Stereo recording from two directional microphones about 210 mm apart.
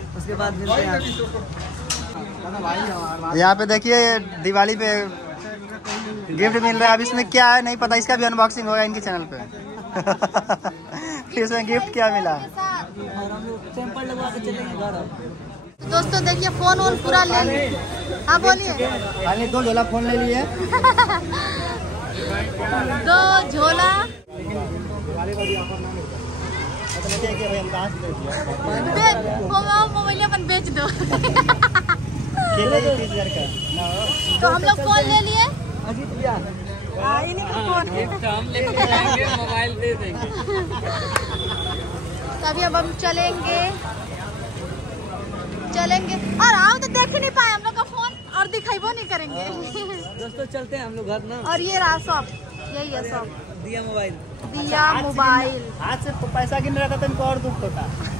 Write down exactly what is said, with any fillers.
उसके बाद फिर यहाँ पे देखिए दिवाली पे गिफ्ट मिल रहा है। अब इसमें क्या है नहीं पता, इसका भी अनबॉक्सिंग होगा इनके चैनल पे। इसमें गिफ्ट क्या मिला? दोस्तों देखिए फोन वोन पूरा ले लिए। हाँ बोलिए। खाली दो झोला फोन ले लिए। दो झोला मोबाइल अपन बेच दो। तो हम लोग फोन ले लिए। मोबाइल दे देंगे। तभी अब हम चलेंगे चलेंगे और आओ तो देख ही नहीं पाए हम लोग का फोन और दिखाई वो नहीं करेंगे। दोस्तों चलते हैं हम लोग घर ना। और ये रहा शॉप, यही है शॉप दिया मोबाइल। दिया मोबाइल हाथ से पैसा गिन रहा था तो इनको और दुख होता।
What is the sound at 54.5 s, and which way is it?
Speech, 10° right (ahead or behind).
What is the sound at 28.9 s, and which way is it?
Speech, 20° right (ahead or behind).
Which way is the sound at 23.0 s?
20° right (ahead or behind).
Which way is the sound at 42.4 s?
10° right (ahead or behind).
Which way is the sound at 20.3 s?
15° right (ahead or behind).